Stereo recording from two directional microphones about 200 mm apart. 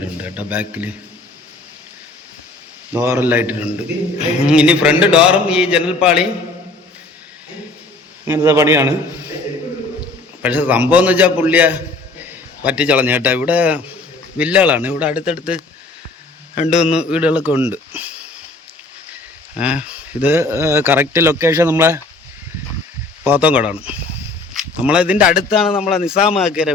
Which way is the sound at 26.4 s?
5° right (ahead or behind).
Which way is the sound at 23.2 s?
5° right (ahead or behind).